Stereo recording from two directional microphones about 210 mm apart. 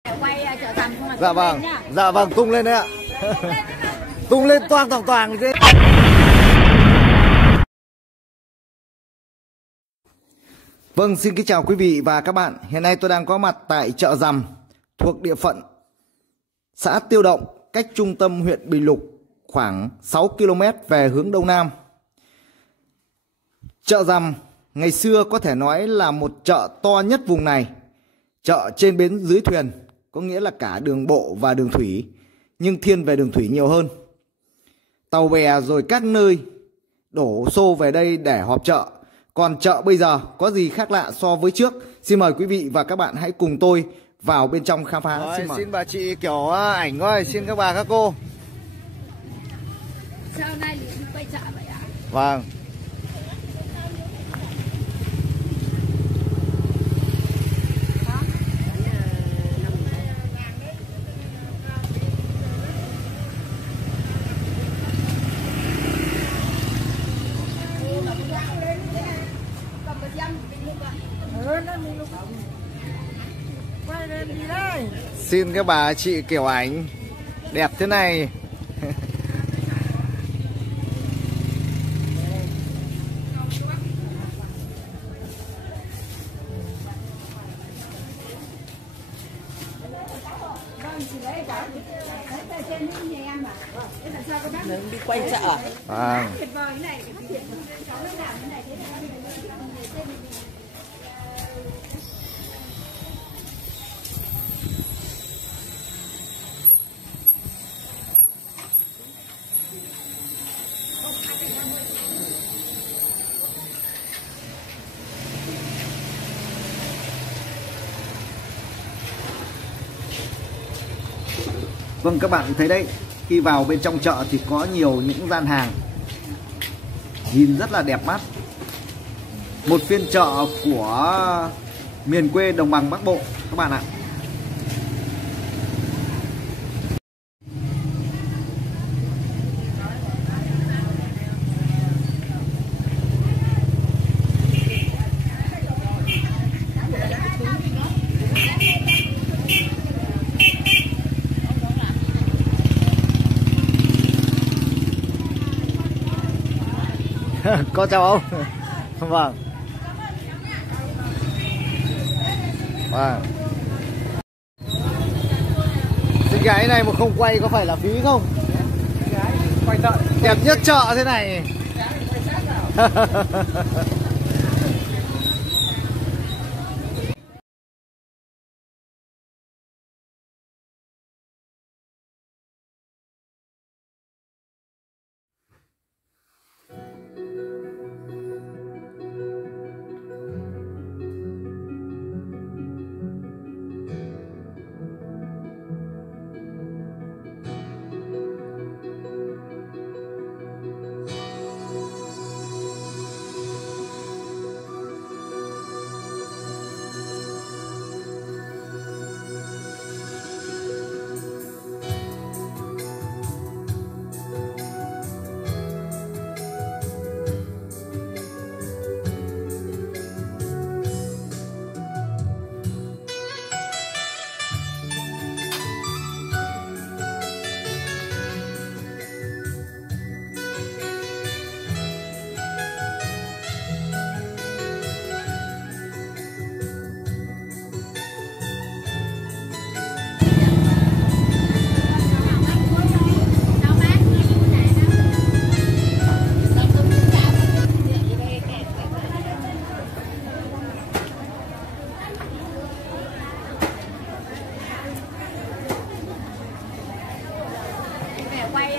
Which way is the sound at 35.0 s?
30° right (ahead or behind).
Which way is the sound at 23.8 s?
30° right (ahead or behind).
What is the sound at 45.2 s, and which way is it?
Speech, 5° right (ahead or behind).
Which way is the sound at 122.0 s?
5° left (ahead or behind).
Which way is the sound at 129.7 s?
5° left (ahead or behind).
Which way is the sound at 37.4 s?
30° right (ahead or behind).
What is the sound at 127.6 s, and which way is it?
Speech, 5° left (ahead or behind).